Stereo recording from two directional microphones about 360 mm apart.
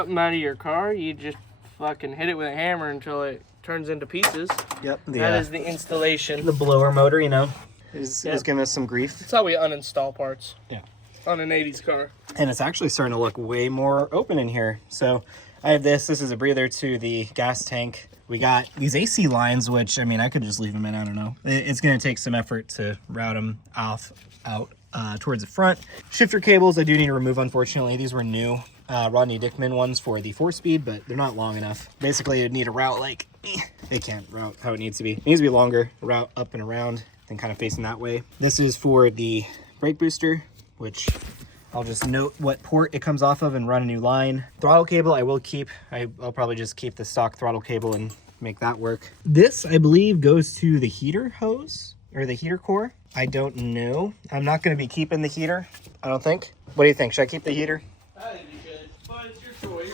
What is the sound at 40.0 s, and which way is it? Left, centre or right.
Speech, centre.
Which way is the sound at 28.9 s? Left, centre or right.
Centre.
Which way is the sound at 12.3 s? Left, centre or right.
Centre.